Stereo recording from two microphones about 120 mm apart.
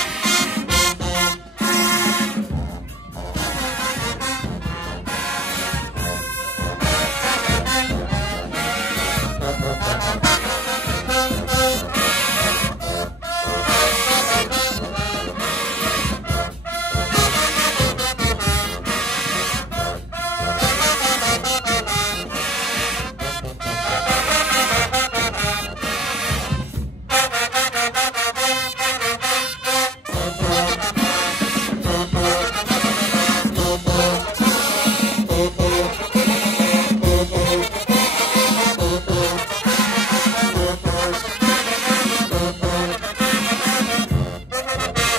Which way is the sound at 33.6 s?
35° left (ahead or behind).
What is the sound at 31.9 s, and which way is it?
Music, 15° left (ahead or behind).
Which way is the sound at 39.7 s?
5° left (ahead or behind).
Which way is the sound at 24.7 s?
15° left (ahead or behind).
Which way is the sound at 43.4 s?
10° right (ahead or behind).